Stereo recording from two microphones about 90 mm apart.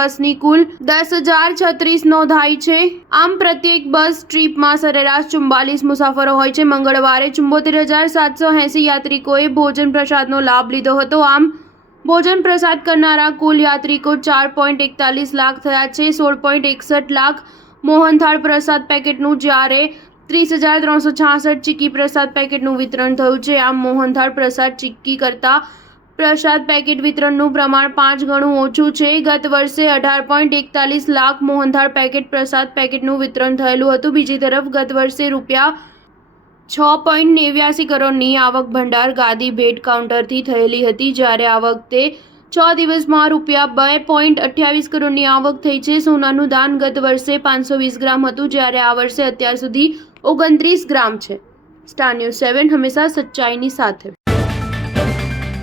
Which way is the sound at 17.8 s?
35° right (ahead or behind).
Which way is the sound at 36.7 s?
40° right (ahead or behind).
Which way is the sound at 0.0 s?
35° right (ahead or behind).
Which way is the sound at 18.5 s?
40° right (ahead or behind).